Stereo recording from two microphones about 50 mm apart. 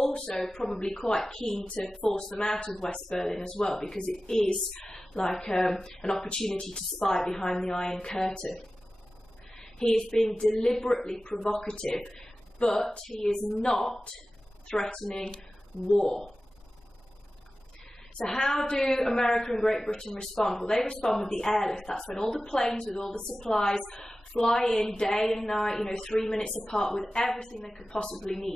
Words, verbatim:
also probably quite keen to force them out of West Berlin as well, because it is like um, an opportunity to spy behind the Iron Curtain. He is being deliberately provocative, but he is not threatening war. So how do America and Great Britain respond? Well, they respond with the airlift. That's when all the planes with all the supplies fly in day and night, you know, three minutes apart with everything they could possibly need.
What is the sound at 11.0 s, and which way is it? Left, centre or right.
Speech, centre.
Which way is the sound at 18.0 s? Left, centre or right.
Centre.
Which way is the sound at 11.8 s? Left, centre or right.
Centre.